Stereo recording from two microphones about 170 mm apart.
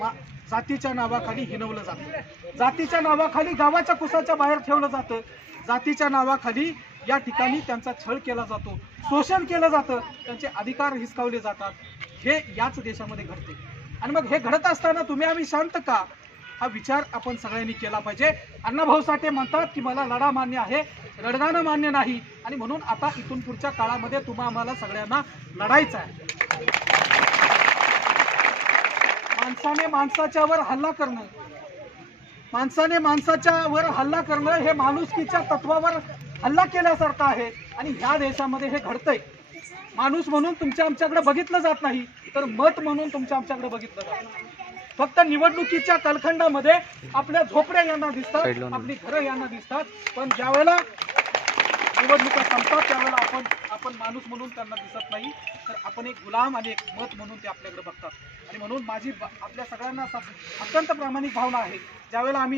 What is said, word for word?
जातीच्या नावाखाली हिणवलं जातं, जातीच्या नावाखाली गावाच्या कुसाच्या बाहेर ठेवलं जातं, जातीच्या नावाखाली या ठिकाणी त्यांचा छळ केला जातो, शोषण केलं जातं, त्यांचे अधिकार हिसकावले जातात. हे याच देशामध्ये घडते. आणि मग हे घडत असताना तुम्ही आम्ही शांत का, हा विचार आपण सगळ्यांनी केला पाहिजे. अण्णाभाऊ साठे म्हणतात की मला लढा मान्य आहे, रडगाणं मान्य नाही, आणि म्हणून आता इथून पुढच्या काळामध्ये तुम्हा आम्हाला सगळ्यांना लढायचं आहे. माणसाने माणसाच्यावर हल्ला करणं, माणसाने माणसाच्यावर हल्ला करणं हे माणुसकीच्या तत्वावर हल्ला केल्यासारखं आहे. आणि ह्या देशामध्ये हे घडतंय. माणूस म्हणून तुमच्या आमच्याकडे बघितलं जात नाही, तर मत म्हणून तुमच्या आमच्याकडे बघितलं जातं. फक्त निवडणुकीच्या कालखंडामध्ये आपल्या झोपड्या यांना दिसतात, आपली घरं यांना दिसतात, पण ज्यावेळेला निवडणुका संपतात त्यावेळेला आपण आपण माणूस म्हणून त्यांना दिसत नाही, तर आपण एक गुलाम आणि एक मत म्हणून ते आपल्याकडे बघतात. आणि म्हणून माझी आपल्या सगळ्यांना अत्यंत प्रामाणिक भावना आहे, ज्यावेळेला आम्ही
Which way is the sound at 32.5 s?
20° left (ahead or behind).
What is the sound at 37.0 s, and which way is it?
Speech, centre (ahead or behind).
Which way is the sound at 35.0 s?
Centre (ahead or behind).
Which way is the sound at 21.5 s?
20° left (ahead or behind).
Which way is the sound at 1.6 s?
Centre (ahead or behind).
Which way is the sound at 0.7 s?
20° left (ahead or behind).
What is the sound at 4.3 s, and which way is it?
A man's voice, 5° left (ahead or behind).